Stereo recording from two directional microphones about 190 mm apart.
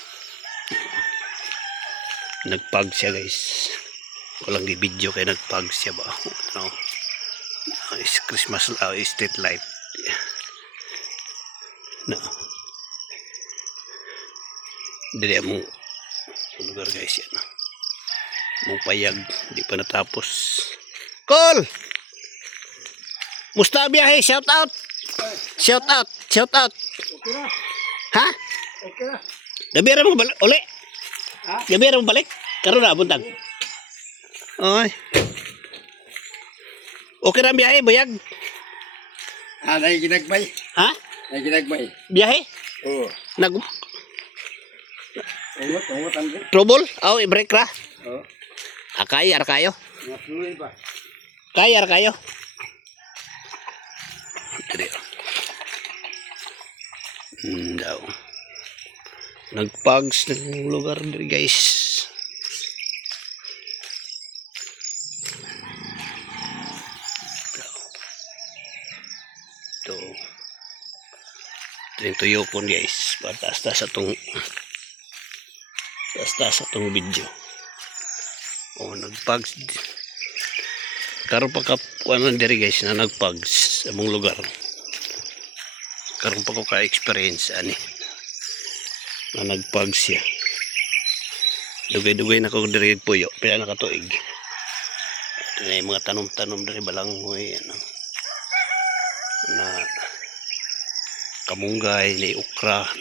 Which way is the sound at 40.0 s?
60° left (ahead or behind).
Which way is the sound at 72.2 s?
Centre (ahead or behind).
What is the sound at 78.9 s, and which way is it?
Speech, centre (ahead or behind).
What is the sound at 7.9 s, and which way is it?
Speech, 10° left (ahead or behind).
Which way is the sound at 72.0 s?
15° left (ahead or behind).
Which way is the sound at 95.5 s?
5° left (ahead or behind).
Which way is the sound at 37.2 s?
35° left (ahead or behind).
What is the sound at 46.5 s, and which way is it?
Speech, 5° left (ahead or behind).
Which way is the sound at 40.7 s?
35° left (ahead or behind).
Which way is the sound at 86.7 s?
15° left (ahead or behind).